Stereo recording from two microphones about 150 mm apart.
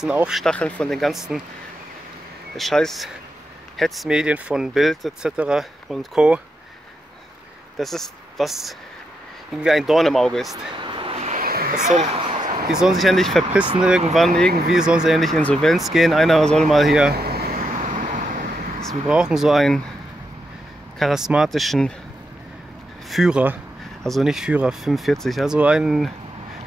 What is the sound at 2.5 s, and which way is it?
Speech, centre (ahead or behind).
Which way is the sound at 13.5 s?
5° right (ahead or behind).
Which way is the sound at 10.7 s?
30° right (ahead or behind).